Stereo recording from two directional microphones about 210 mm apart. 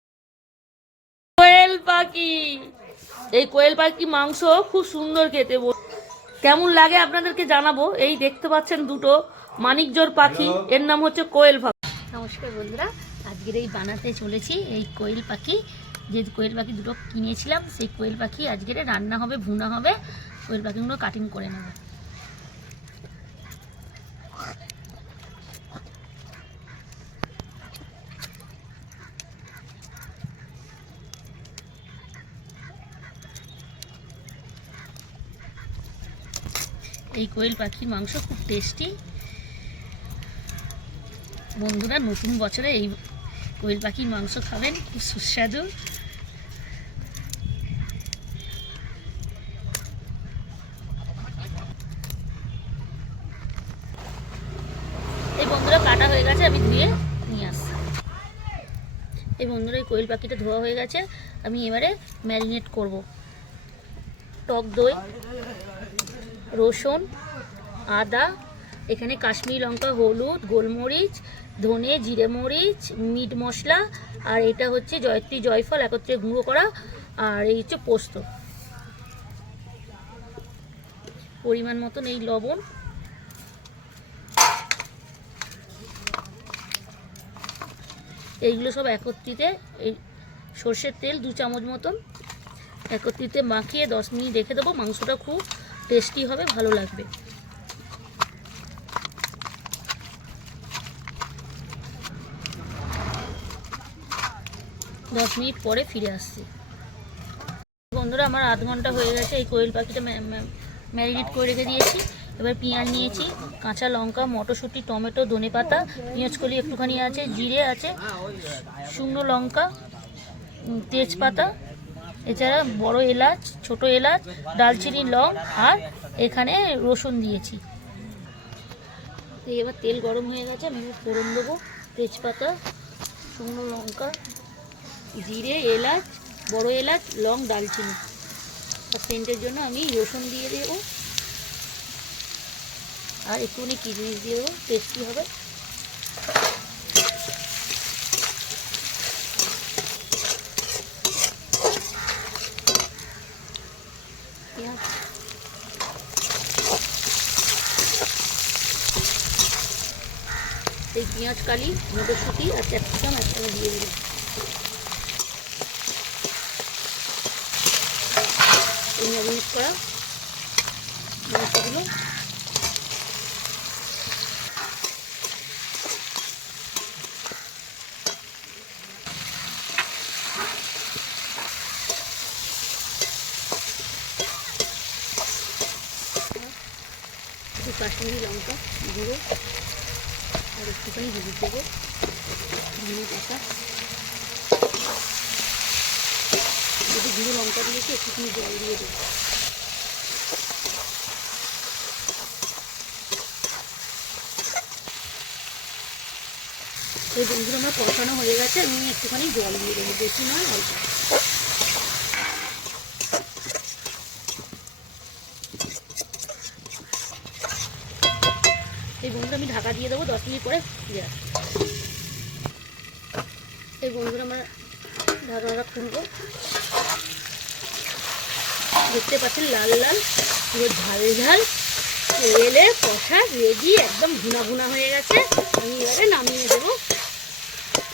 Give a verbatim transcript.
কোয়েল পাখি, এই কোয়েল পাখি মাংস খুব সুন্দর খেতে, কেমন লাগে আপনাদেরকে জানাবো। এই দেখতে পাচ্ছেন দুটো মানিকজোর পাখি, এর নাম হচ্ছে কোয়েল পাখি। নমস্কার বন্ধুরা, আজকের এই বানাতে চলেছি এই কোয়েল পাখি। যে কোয়েল পাখি দুটো কিনেছিলাম সেই কোয়েল পাখি আজকের রান্না হবে, ভুনা হবে। কোয়েল পাখিগুলো কাটিং করে নেব। এই কোয়েল পাখির মাংস খুব টেস্টি বন্ধুরা। নতুন বছরে এই কোয়েল পাখির মাংস খাবেন, খুব সুস্বাদু। এই বন্ধুরা কাটা হয়ে গেছে, আমি ধুয়ে নিয়ে আসছি। এই বন্ধুরা এই কোয়েল পাখিটা ধোয়া হয়ে গেছে, আমি এবারে ম্যারিনেট করব। টক দই, রসুন, আদা, এখানে কাশ্মীরি লঙ্কা, হলুদ, গোলমরিচ, ধনে, জিরে মরিচ, মিট মশলা, আর এটা হচ্ছে জয়ত্রী জয়ফল একত্রে গুঁড়ো করা, আর এই হচ্ছে পোস্ত। পরিমাণ মতন এই লবণ, এইগুলো সব একত্রিতে এই সর্ষের তেল দু চামচ মতন একত্রিতে মাখিয়ে দশ মিনিট রেখে দেবো। মাংসটা খুব টেস্টি হবে, ভালো লাগবে। দশ মিনিট পরে ফিরে আসছি বন্ধুরা। আমার আধ ঘন্টা হয়ে গেছে, এই কোয়েল পাখিটা ম্যারিনেট করে রেখে দিয়েছি। এবার পেঁয়াজ নিয়েছি, কাঁচা লঙ্কা, মটরশুঁটি, টমেটো, ধনে পাতা, পেঁয়াজ কলি একটুখানি আছে, জিরে আছে, শুকনো লঙ্কা, তেজপাতা, এছাড়া বড় এলাচ, ছোট এলাচ, দালচিনি, লং, আর এখানে রসুন দিয়েছি। এবার তেল গরম হয়ে গেছে, আমি ফোড়ন দেবো। তেজপাতা, শুকনো লঙ্কা, জিরে, এলাচ, বড় এলাচ, লং, দালচিনি, আর সেন্টের জন্য আমি রসুন দিয়ে দেবো, আর একটুখানি কিশমিশ দিয়ে দেবো, টেস্টি হবে। এই পেঁয়াজ কালি, মটরশুঁটি আর ক্যাপসিকাম একসাথে দিয়ে দিলাম। এই ম্যারিনেট করা মাংসগুলো কাশ্মীরি লঙ্কা গুঁড়ো আর একটুখানি হলুদ দেবো, ধনে পাতা, যদি গুঁড়ো লঙ্কা দিয়েছি একটুখানি জল দিয়ে দেবো। এই বন্ধুরা আমার কষানো হয়ে গেছে, আমি একটুখানি জল দিয়ে দেবো, বেশি নয় অল্প। এই বন্ধুরা আমি ঢাকা দিয়ে দেবো, দশ মিনিট পরে ফিরে আসবো। এই বন্ধুরা আমরা ঢাকাটা খুলবো। দেখতে পাচ্ছেন লাল লাল পুরো ঝাল ঝাল তেলে কষা রেডি, একদম ভুনা ভুনা হয়ে গেছে। আমি এবারে নামিয়ে দেবো।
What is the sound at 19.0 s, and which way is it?
A woman's voice, 55° left (ahead or behind).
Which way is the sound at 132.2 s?
25° left (ahead or behind).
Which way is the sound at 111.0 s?
45° left (ahead or behind).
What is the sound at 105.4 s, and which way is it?
Speech, 50° left (ahead or behind).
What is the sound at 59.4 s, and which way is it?
Speech, 55° left (ahead or behind).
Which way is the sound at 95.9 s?
50° left (ahead or behind).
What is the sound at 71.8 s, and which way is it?
A woman's voice, 50° left (ahead or behind).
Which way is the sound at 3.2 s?
Centre (ahead or behind).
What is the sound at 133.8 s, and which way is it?
Speech, 20° left (ahead or behind).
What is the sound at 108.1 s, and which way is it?
Speech, 60° left (ahead or behind).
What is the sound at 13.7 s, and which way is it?
A woman's voice, 45° left (ahead or behind).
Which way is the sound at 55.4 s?
60° left (ahead or behind).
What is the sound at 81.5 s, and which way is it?
Speech, 55° left (ahead or behind).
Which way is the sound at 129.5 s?
40° left (ahead or behind).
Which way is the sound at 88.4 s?
50° left (ahead or behind).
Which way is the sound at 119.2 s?
60° left (ahead or behind).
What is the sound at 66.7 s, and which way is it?
Speech, 55° left (ahead or behind).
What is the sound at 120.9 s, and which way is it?
Speech, 60° left (ahead or behind).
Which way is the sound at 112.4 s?
60° left (ahead or behind).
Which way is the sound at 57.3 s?
60° left (ahead or behind).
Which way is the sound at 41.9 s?
55° left (ahead or behind).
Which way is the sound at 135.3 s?
35° left (ahead or behind).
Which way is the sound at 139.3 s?
40° left (ahead or behind).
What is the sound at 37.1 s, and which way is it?
Speech, 55° left (ahead or behind).